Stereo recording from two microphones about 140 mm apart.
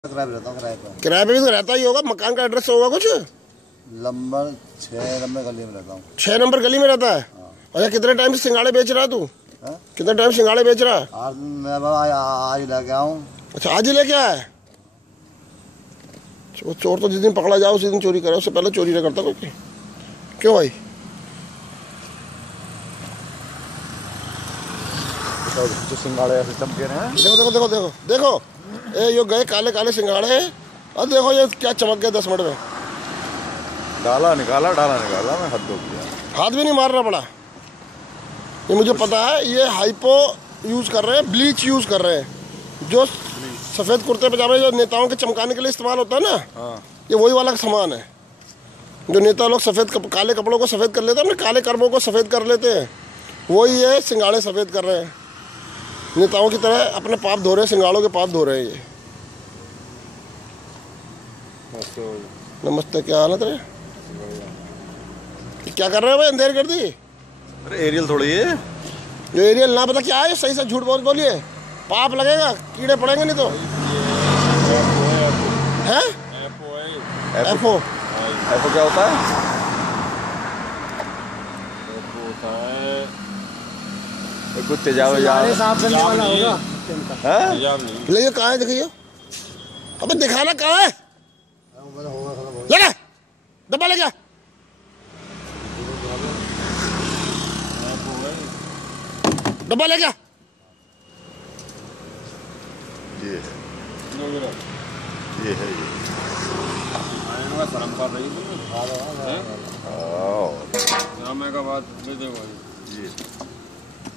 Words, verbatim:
किराए पे रहता किराए पे किराए पे भी तो रहता ही होगा। मकान का एड्रेस होगा कुछ? नंबर छह नंबर गली में रहता हूँ। छह नंबर गली में रहता है। अच्छा, कितने टाइम से सिंगाड़े बेच रहा है तू? कितने टाइम सिंगाड़े बेच रहा है? आज मैं आज लेके आऊँ। अच्छा, आज ही लेके आया है? वो चोर तो जिस दिन पकड़ा जाओ उसी दिन चोरी करे, उससे पहले चोरी नहीं करता कोई। क्यों भाई? जो सिंगाड़े ऐसे चमके रहे हैं, देखो देखो देखो देखो देखो ए यो गए काले काले सिंगाड़े। और देखो ये क्या चमक गया दस मिनट में। डाला निकाला डाला निकाला मैं हाथ धो दिया। हाथ भी नहीं मारना पड़ा। ये मुझे पता है, ये हाइपो यूज कर रहे हैं, ब्लीच यूज कर रहे हैं, जो सफेद कुर्ते पजामे जो नेताओं के चमकाने के लिए इस्तेमाल होता है ना। हाँ। ये वही वाला सामान है जो नेता लोग सफेद कप, काले कपड़ों को सफेद कर लेते हैं ना, काले कर्मों को सफेद कर लेते हैं, वही ये सिंगाड़े सफेद कर रहे हैं। नेताओं की तरह अपने पाप धो रहे हैं, सिंगाड़ों के पाप धो रहे हैं ये। नमस्ते, क्या हालत है? क्या कर रहे हो भाई? अंधेर कर दी। अरे एरियल थोड़ी है जो एरियल ना पता क्या है, सही से झूठ बोल बोलिए, पाप लगेगा, कीड़े पड़ेंगे नहीं तो। हैं? एफओ एफओ क्या होता है? एफओ होता है कुछ तेजाब साफ करने वाला होगा। हैं? ले कहाँ है देखिए। अबे दिखाना कहाँ है? लगा डब्बा ले गया। डब्बा ले गया। ये ये है ये शर्म कर रही है।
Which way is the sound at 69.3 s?
15° right (ahead or behind).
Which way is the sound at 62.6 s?
15° right (ahead or behind).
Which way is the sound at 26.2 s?
10° right (ahead or behind).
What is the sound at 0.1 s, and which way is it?
A man's voice, 20° right (ahead or behind).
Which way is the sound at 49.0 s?
15° right (ahead or behind).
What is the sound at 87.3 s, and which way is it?
Speech, 5° right (ahead or behind).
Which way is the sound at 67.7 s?
Centre (ahead or behind).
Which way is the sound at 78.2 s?
30° right (ahead or behind).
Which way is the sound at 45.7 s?
15° right (ahead or behind).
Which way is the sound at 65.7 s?
15° right (ahead or behind).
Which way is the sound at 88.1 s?
20° right (ahead or behind).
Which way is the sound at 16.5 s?
20° right (ahead or behind).